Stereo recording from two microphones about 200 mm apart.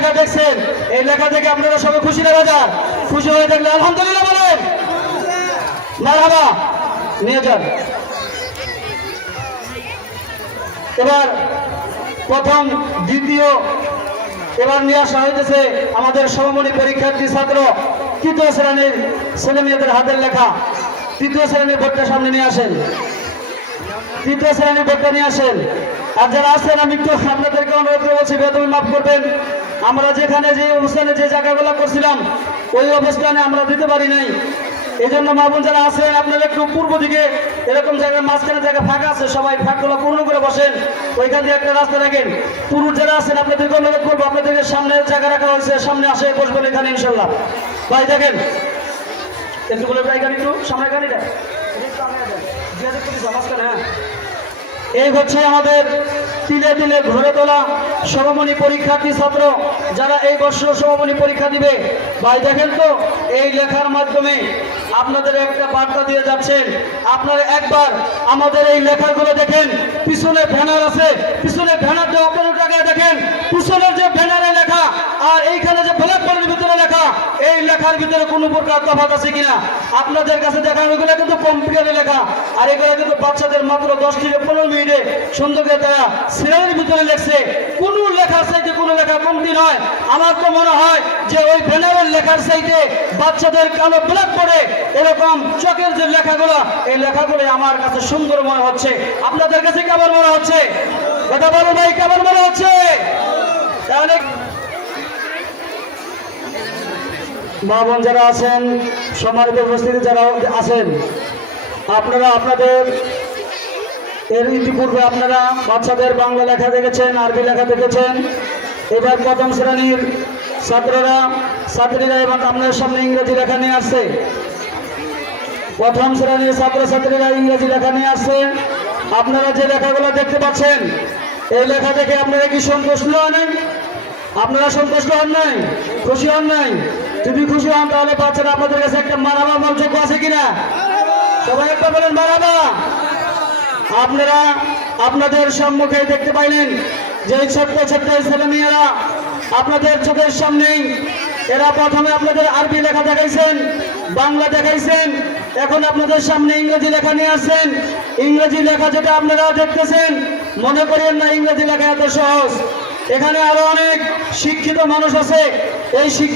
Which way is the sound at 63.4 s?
30° right (ahead or behind).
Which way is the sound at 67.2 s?
30° right (ahead or behind).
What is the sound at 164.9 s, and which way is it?
A man's voice, 30° right (ahead or behind).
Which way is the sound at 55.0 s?
30° right (ahead or behind).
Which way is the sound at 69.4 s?
30° right (ahead or behind).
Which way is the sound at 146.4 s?
30° right (ahead or behind).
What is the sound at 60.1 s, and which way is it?
A man's voice, 30° right (ahead or behind).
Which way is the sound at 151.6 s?
30° right (ahead or behind).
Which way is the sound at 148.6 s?
30° right (ahead or behind).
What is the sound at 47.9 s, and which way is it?
A man's voice, 30° right (ahead or behind).